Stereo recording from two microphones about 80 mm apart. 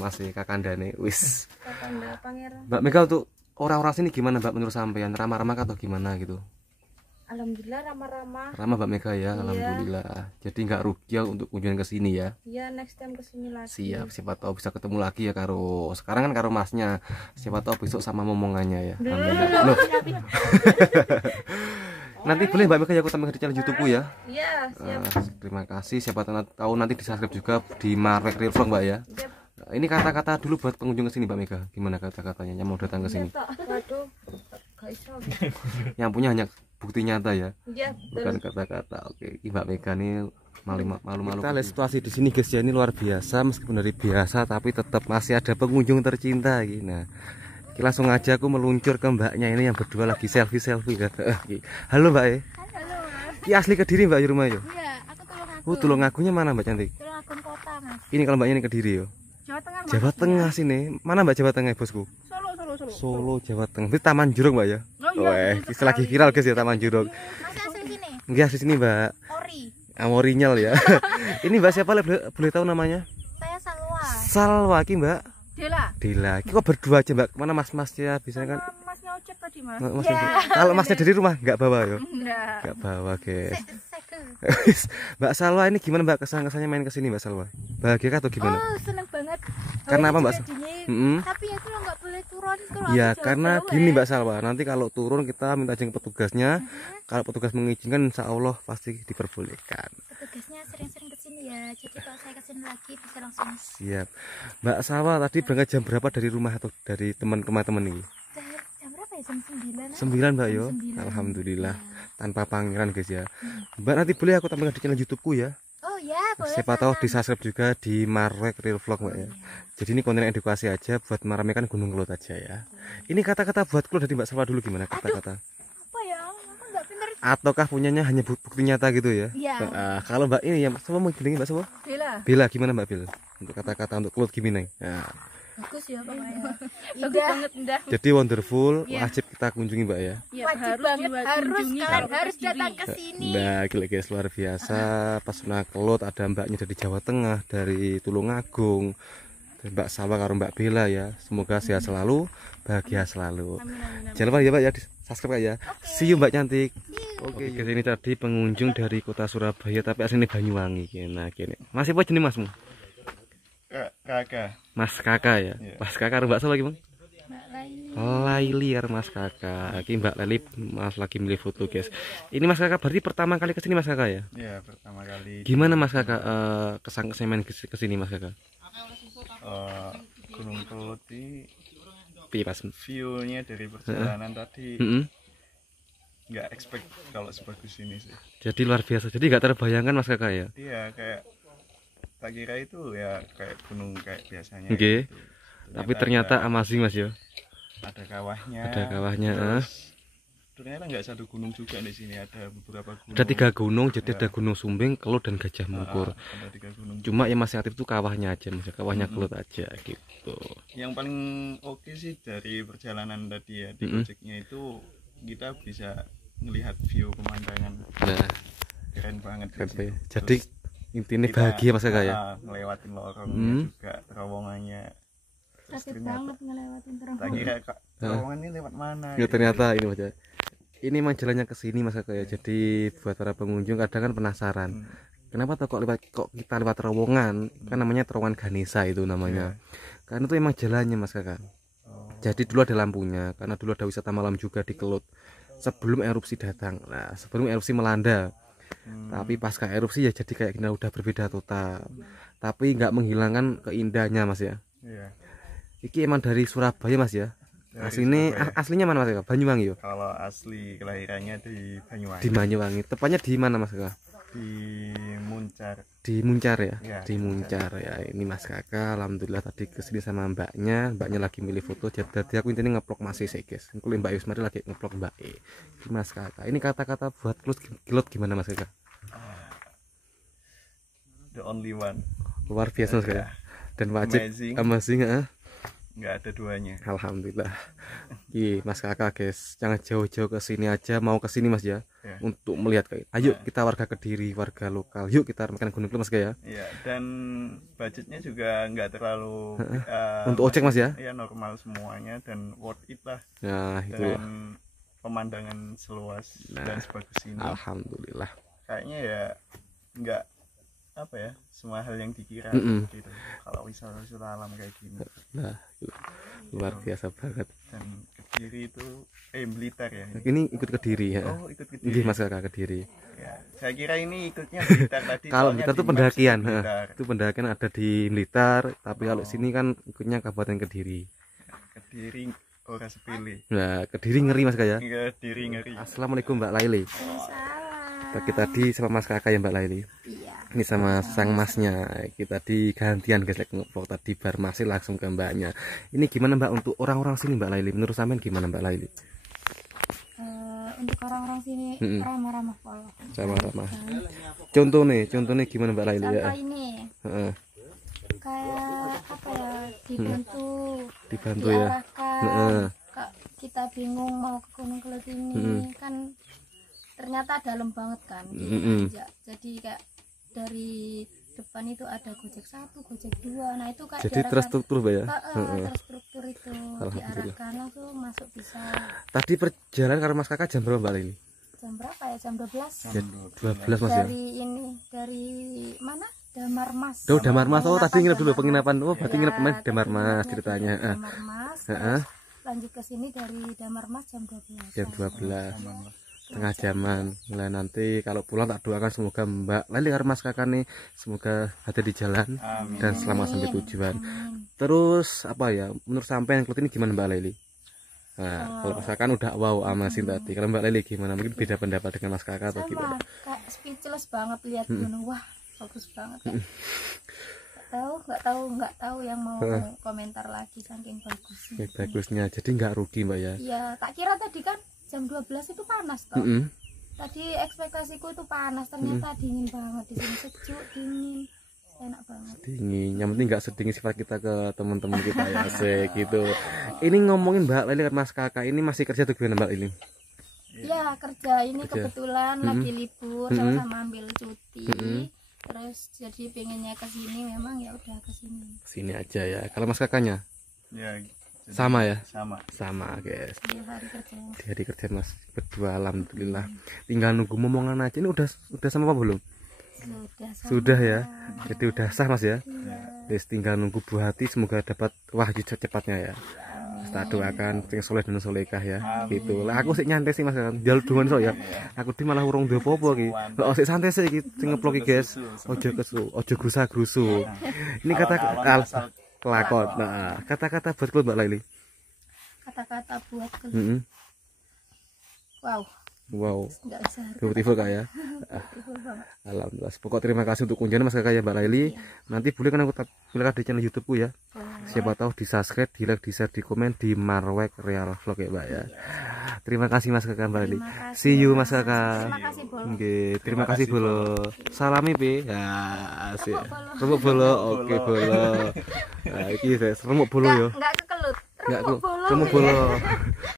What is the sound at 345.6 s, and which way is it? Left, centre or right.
Speech, right.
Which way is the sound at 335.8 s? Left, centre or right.
Right.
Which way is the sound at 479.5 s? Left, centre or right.
Right.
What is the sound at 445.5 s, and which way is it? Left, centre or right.
Speech, right.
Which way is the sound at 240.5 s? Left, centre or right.
Centre.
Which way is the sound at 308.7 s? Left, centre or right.
Centre.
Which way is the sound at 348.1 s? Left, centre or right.
Right.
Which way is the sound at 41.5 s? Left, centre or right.
Right.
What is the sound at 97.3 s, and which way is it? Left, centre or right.
Speech, right.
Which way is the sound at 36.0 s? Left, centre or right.
Centre.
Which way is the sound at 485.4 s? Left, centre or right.
Right.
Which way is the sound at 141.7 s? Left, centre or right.
Centre.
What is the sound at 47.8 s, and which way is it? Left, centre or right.
Speech, centre.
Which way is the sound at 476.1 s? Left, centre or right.
Right.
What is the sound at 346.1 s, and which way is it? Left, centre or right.
Speech, right.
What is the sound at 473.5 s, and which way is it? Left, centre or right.
A man's voice, right.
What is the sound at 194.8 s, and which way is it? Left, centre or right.
A man's voice, right.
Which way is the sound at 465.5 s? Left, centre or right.
Right.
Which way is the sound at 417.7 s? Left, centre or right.
Right.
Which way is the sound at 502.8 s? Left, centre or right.
Right.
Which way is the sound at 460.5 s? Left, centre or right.
Right.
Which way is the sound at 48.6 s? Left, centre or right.
Centre.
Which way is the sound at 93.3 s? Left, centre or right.
Right.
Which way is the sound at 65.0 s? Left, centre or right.
Centre.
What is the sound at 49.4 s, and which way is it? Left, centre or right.
Speech, right.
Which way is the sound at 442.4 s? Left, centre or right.
Right.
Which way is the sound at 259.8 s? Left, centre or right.
Centre.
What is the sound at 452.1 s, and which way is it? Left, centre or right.
Speech, right.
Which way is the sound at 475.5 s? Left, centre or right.
Right.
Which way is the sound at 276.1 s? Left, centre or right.
Centre.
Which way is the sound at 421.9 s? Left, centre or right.
Right.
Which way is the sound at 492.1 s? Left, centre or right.
Right.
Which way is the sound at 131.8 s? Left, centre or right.
Right.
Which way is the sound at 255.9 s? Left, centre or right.
Right.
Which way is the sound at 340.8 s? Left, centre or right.
Right.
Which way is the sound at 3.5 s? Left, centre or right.
Centre.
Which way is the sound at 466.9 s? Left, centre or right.
Right.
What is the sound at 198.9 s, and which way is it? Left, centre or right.
A man's voice, centre.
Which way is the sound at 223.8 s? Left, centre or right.
Left.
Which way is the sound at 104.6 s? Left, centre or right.
Right.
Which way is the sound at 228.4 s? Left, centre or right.
Left.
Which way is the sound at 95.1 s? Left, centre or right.
Right.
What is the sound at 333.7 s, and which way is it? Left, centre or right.
Speech, right.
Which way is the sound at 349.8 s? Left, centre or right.
Left.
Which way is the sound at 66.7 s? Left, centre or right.
Centre.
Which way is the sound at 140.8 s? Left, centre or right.
Right.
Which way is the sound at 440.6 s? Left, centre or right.
Right.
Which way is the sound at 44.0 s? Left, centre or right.
Right.